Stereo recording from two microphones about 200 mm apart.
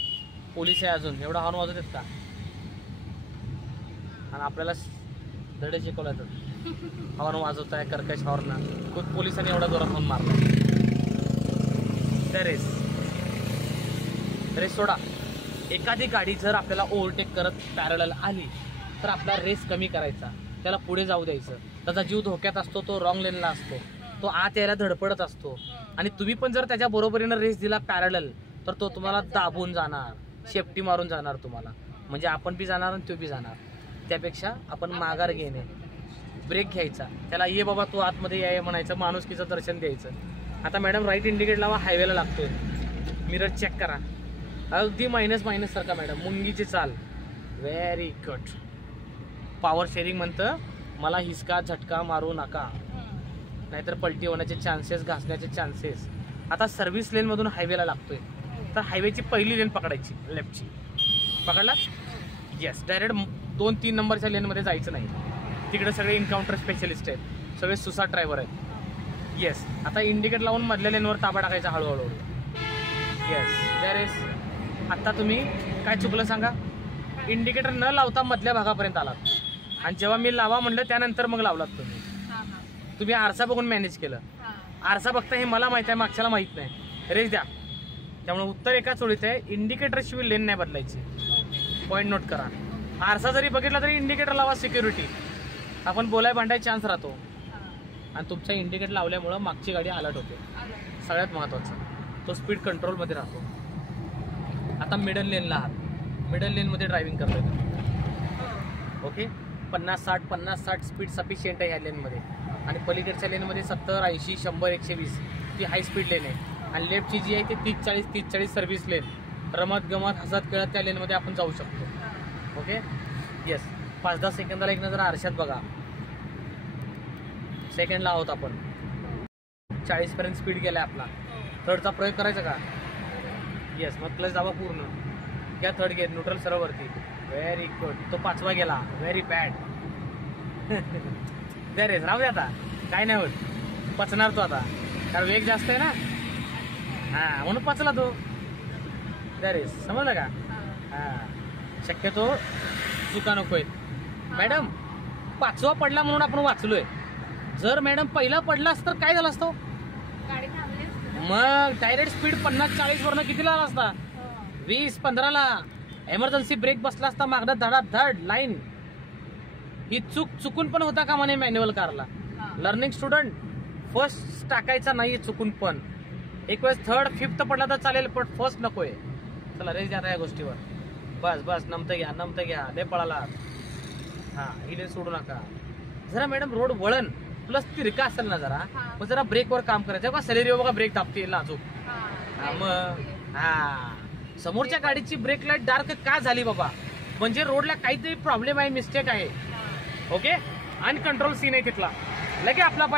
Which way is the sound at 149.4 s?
15° right (ahead or behind).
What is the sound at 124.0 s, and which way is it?
Speech, 10° right (ahead or behind).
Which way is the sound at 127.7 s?
15° right (ahead or behind).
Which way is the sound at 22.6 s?
25° right (ahead or behind).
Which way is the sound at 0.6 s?
20° right (ahead or behind).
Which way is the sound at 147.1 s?
15° right (ahead or behind).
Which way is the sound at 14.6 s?
15° right (ahead or behind).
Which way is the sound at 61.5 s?
15° right (ahead or behind).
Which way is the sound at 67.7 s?
15° right (ahead or behind).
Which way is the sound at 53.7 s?
20° right (ahead or behind).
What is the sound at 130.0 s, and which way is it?
Speech, 15° right (ahead or behind).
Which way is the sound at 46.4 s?
10° right (ahead or behind).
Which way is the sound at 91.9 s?
15° right (ahead or behind).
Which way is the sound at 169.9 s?
30° right (ahead or behind).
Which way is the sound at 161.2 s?
20° right (ahead or behind).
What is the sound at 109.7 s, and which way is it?
Speech, 10° right (ahead or behind).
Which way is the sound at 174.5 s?
15° right (ahead or behind).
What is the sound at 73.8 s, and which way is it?
A man's voice, 20° right (ahead or behind).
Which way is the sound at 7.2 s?
20° right (ahead or behind).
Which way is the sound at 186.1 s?
5° right (ahead or behind).